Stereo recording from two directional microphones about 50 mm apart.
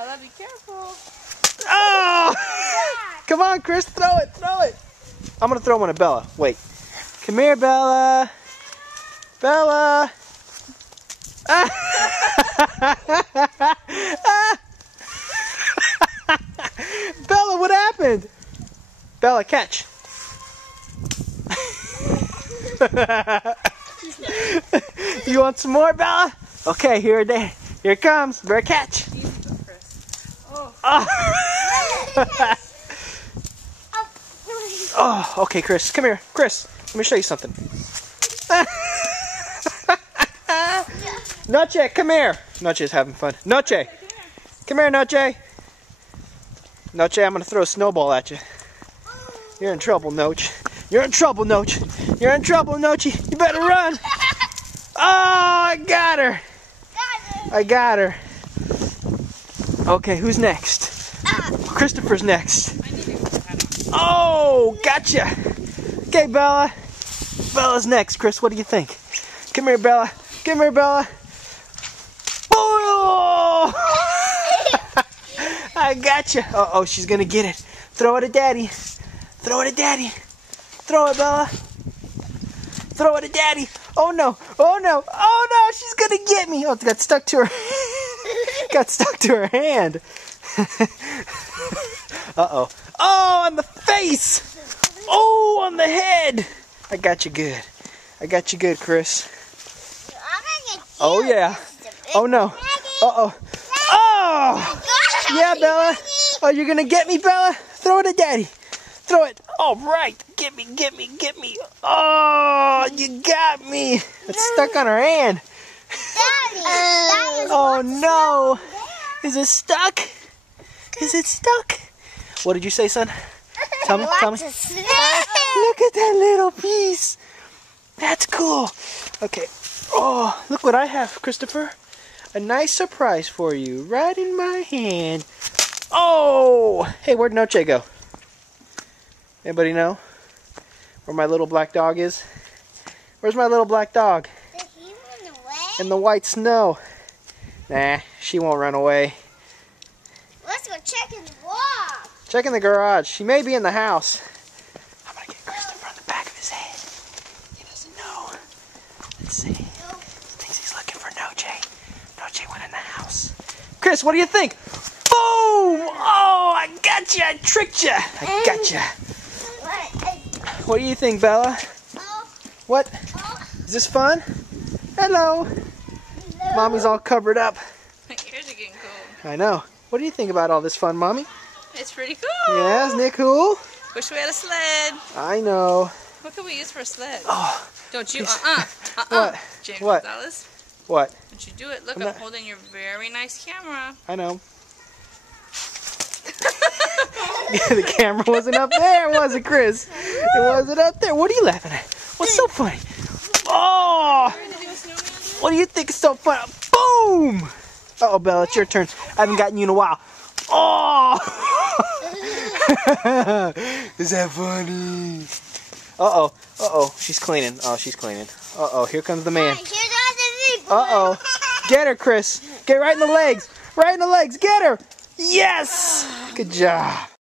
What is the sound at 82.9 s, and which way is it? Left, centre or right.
Speech, centre.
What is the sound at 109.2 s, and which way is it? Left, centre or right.
Speech, centre.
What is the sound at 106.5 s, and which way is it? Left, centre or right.
Speech, centre.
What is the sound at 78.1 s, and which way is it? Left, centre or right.
Speech, centre.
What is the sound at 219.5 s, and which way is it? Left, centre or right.
Children playing, centre.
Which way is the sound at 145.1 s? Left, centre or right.
Left.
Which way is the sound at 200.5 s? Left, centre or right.
Right.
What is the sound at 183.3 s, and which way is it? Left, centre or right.
Speech, centre.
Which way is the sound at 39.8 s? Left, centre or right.
Right.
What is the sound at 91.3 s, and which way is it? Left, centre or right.
Speech, right.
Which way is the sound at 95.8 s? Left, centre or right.
Right.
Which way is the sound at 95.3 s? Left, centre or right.
Right.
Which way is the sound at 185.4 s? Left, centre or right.
Right.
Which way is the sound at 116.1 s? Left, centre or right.
Centre.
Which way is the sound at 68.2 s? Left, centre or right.
Right.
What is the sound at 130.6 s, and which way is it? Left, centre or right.
Speech, centre.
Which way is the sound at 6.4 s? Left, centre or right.
Right.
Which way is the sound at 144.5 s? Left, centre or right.
Centre.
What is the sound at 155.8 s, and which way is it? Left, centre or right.
Whispering, centre.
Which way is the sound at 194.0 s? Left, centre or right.
Centre.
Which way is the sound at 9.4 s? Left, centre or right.
Centre.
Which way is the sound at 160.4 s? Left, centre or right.
Right.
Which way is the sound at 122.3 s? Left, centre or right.
Centre.